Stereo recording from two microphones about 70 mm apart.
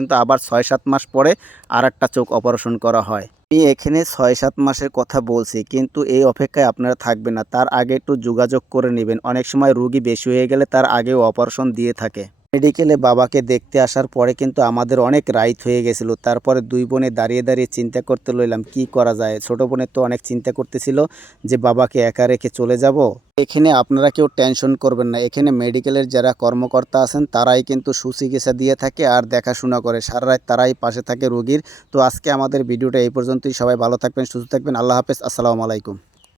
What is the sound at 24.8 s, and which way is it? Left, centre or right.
Speech, right.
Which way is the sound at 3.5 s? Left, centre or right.
Right.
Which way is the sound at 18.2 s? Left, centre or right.
Right.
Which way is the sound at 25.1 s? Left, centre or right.
Right.